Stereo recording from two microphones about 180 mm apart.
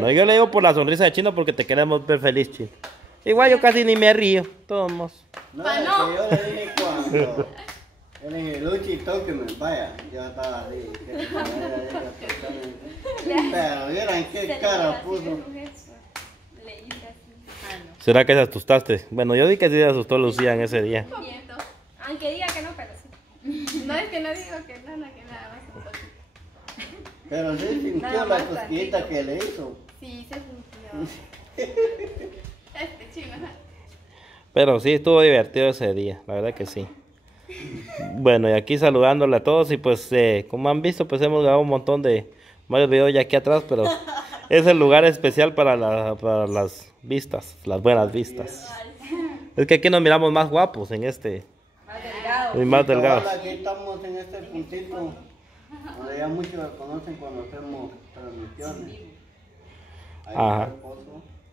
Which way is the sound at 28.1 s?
20° right (ahead or behind).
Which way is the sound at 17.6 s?
5° right (ahead or behind).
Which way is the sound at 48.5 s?
15° left (ahead or behind).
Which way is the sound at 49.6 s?
5° right (ahead or behind).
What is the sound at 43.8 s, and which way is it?
Speech, 15° left (ahead or behind).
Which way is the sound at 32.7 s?
Centre (ahead or behind).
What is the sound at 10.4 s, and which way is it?
Speech, centre (ahead or behind).